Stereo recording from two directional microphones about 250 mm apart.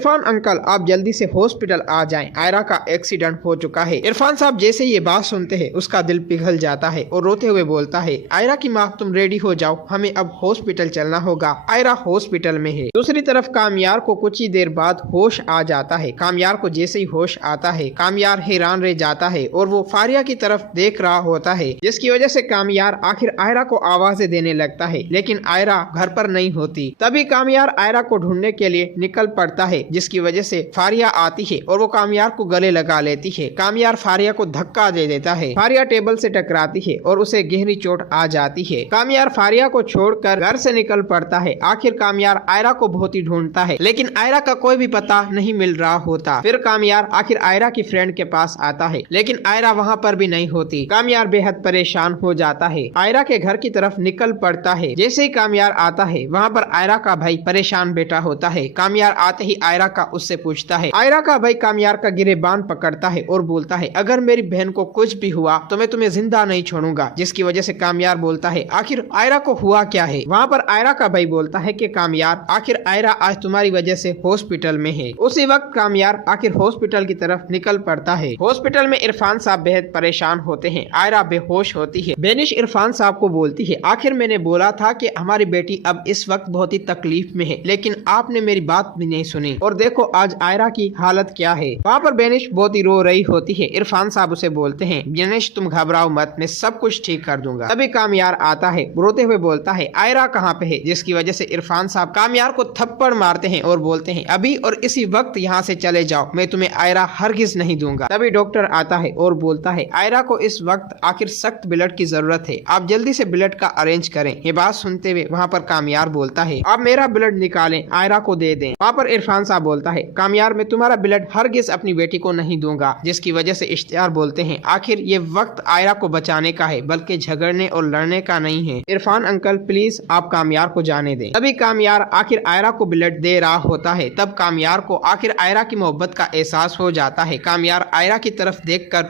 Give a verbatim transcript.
Irfan uncle आप जल्दी से हॉस्पिटल आ जाएं, आयरा का एक्सीडेंट हो चुका है। इरफान साहब जैसे ये बात सुनते हैं उसका दिल पिघल जाता है और रोते हुए बोलता है, आयरा की माँ तुम रेडी हो जाओ, हमें अब हॉस्पिटल चलना होगा, आयरा हॉस्पिटल में है। दूसरी तरफ कामयार को कुछ ही देर बाद होश आ जाता है। कामयार को जैसे ही होश आता है कामयार हैरान रह जाता है और वो फारिया की तरफ देख रहा होता है, जिसकी वजह से कामयार आखिर आयरा को आवाजें देने लगता है, लेकिन आयरा घर पर नहीं होती। तभी कामयार आयरा को ढूंढने के लिए निकल पड़ता है, जिसकी वजह से फारिया आती है और वो कामयार को गले लगा लेती है। कामयार फारिया को धक्का दे देता है, फारिया टेबल से टकराती है और उसे गहरी चोट आ जाती है। कामयार फारिया को छोड़कर घर से निकल पड़ता है। आखिर कामयार आयरा को बहुत ही ढूंढता है, लेकिन आयरा का कोई भी पता नहीं मिल रहा होता। फिर कामयार आखिर आयरा की फ्रेंड के पास आता है, लेकिन आयरा वहाँ पर भी नहीं होती। कामयार बेहद परेशान हो जाता है, आयरा के घर की तरफ निकल पड़ता है। जैसे ही कामयार आता है वहाँ पर आयरा का भाई परेशान बैठा होता है। कामयार आते ही आयरा का उससे पूछता है। आयरा का भाई कामयार का गिरेबान पकड़ता है और बोलता है, अगर मेरी बहन को कुछ भी हुआ तो मैं तुम्हें जिंदा नहीं छोड़ूंगा। जिसकी वजह से कामयार बोलता है, आखिर आयरा को हुआ क्या है। वहाँ पर आयरा का भाई बोलता है कि कामयार आखिर आयरा आज तुम्हारी वजह से हॉस्पिटल में है। उसी वक्त कामयार आखिर हॉस्पिटल की तरफ निकल पड़ता है। हॉस्पिटल में इरफान साहब बेहद परेशान होते हैं। आयरा बेहोश होती है। बेनिश इरफान साहब को बोलती है, आखिर मैंने बोला था कि हमारी बेटी अब इस वक्त बहुत ही तकलीफ में है, लेकिन आपने मेरी बात भी नहीं सुनी और देखो आज आयरा की हालत क्या है। वहाँ पर बेनिश बहुत ही रो रही होती है। इरफान साहब उसे बोलते हैं, बेनिश तुम घबराओ मत, मैं सब कुछ ठीक कर दूंगा। तभी कामयार आता है, रोते हुए बोलता है, आयरा कहाँ पे है। जिसकी वजह से इरफान साहब कामयार को थप्पड़ मारते हैं और बोलते हैं, अभी और इसी वक्त यहाँ से चले जाओ, मैं तुम्हें आयरा हरगिज नहीं दूंगा। तभी डॉक्टर आता है और बोलता है, आयरा को इस वक्त आखिर सख्त ब्लड की जरूरत है, आप जल्दी से ब्लड का अरेंज करें। ये बात सुनते हुए वहाँ पर कामयार बोलता है, आप मेरा ब्लड निकालें, आयरा को दे दें। वहाँ पर इरफान साहब बोलता है, कामयार मैं तुम्हारा ब्लड हरगिज अपनी बेटी को नहीं दूंगा। जिसकी वजह से इश्तियार बोलते हैं, आखिर ये वक्त आयरा को बचाने का है, बल्कि झगड़ने और लड़ने का नहीं है। इरफान अंकल प्लीज आप कामयार को जाने दें। तभी कामयार आखिर आयरा को ब्लड दे रहा होता है। तब कामयार को आखिर आयरा की मोहब्बत का एहसास हो जाता है। कामयार आयरा की तरफ देखकर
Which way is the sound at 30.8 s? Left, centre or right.
Centre.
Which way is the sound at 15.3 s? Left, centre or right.
Centre.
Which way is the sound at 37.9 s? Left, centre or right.
Right.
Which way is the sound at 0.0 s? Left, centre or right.
Centre.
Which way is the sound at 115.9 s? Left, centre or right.
Centre.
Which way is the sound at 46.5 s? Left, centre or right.
Centre.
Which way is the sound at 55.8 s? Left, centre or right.
Right.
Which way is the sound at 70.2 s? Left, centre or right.
Right.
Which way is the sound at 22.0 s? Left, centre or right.
Right.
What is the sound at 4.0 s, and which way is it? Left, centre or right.
Speech, right.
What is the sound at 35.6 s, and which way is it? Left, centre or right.
Speech, centre.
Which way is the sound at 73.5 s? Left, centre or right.
Centre.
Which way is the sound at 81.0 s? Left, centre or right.
Centre.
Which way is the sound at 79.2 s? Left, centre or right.
Centre.